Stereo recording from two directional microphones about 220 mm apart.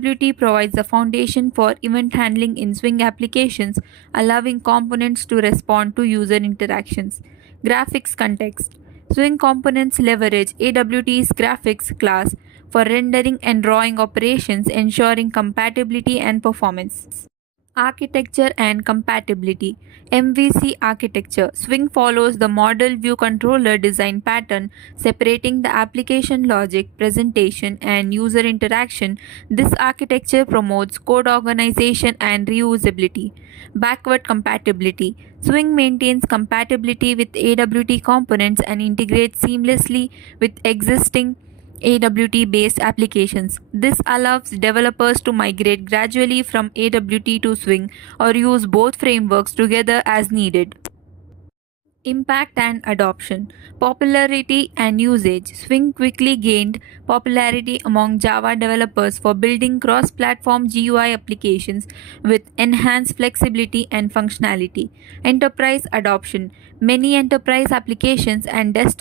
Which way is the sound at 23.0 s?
50° right (ahead or behind).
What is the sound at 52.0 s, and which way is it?
A woman's voice, 50° right (ahead or behind).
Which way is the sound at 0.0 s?
50° right (ahead or behind).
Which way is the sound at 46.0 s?
50° right (ahead or behind).